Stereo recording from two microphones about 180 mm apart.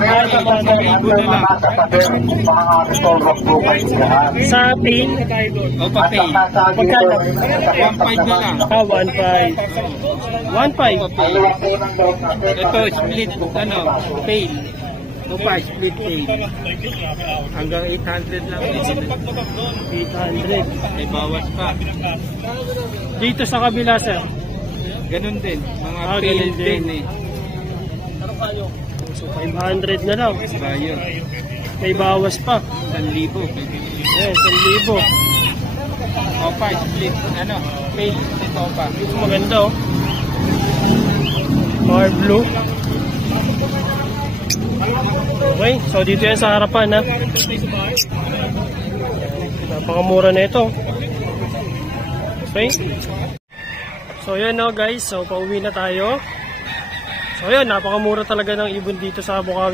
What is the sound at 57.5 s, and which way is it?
Speech, centre (ahead or behind).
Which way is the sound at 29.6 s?
Centre (ahead or behind).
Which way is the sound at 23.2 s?
5° left (ahead or behind).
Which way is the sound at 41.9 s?
Centre (ahead or behind).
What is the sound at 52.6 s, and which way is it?
Speech, centre (ahead or behind).